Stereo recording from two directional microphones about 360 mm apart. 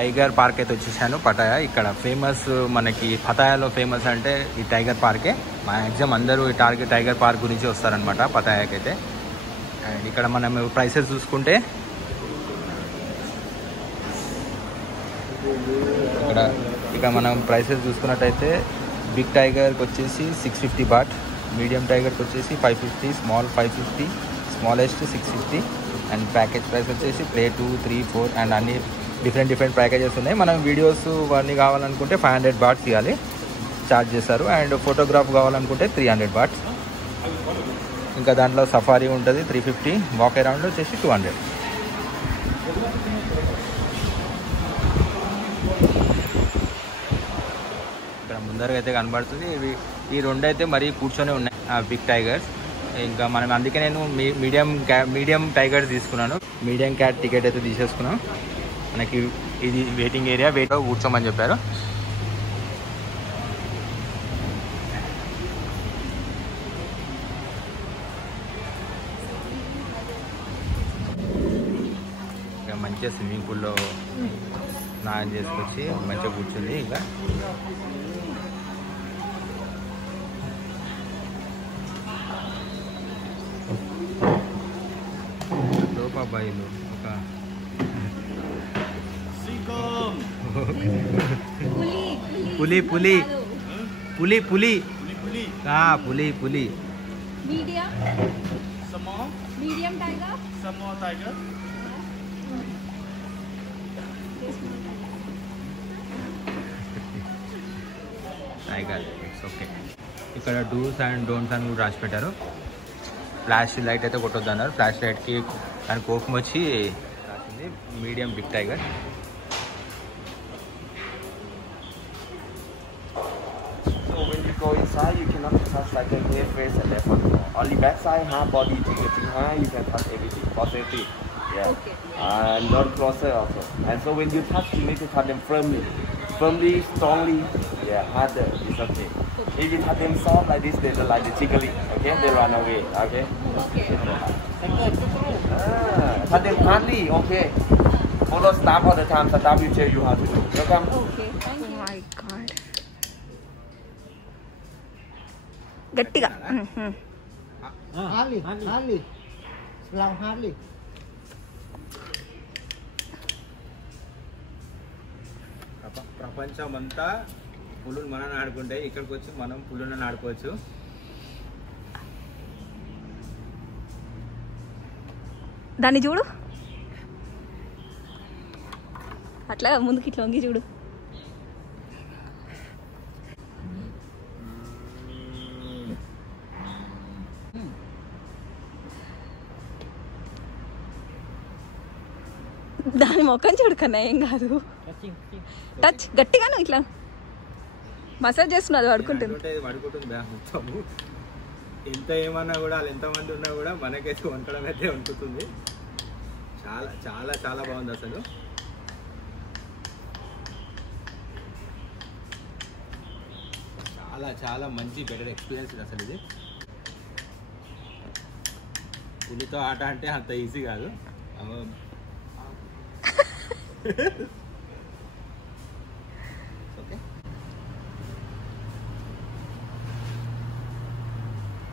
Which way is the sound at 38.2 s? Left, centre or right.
Centre.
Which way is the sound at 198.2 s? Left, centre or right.
Centre.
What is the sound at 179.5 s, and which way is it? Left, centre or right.
A woman's voice, centre.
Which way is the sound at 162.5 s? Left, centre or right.
Left.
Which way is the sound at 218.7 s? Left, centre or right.
Right.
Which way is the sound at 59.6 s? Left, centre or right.
Centre.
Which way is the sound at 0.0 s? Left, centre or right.
Centre.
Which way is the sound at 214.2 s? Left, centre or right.
Centre.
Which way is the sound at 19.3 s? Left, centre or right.
Centre.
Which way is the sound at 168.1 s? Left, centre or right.
Centre.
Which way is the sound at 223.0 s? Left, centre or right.
Centre.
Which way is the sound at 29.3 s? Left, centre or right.
Centre.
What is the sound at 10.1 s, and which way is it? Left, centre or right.
Speech, centre.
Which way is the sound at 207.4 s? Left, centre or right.
Centre.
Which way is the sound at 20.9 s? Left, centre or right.
Centre.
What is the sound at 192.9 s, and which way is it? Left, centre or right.
Speech, centre.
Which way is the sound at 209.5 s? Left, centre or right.
Centre.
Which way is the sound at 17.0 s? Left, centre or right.
Centre.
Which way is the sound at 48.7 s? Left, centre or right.
Centre.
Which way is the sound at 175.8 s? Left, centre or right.
Centre.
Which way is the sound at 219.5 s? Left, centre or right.
Centre.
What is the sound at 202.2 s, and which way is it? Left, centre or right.
Speech, centre.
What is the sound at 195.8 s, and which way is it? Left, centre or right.
Speech, centre.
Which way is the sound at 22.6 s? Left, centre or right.
Centre.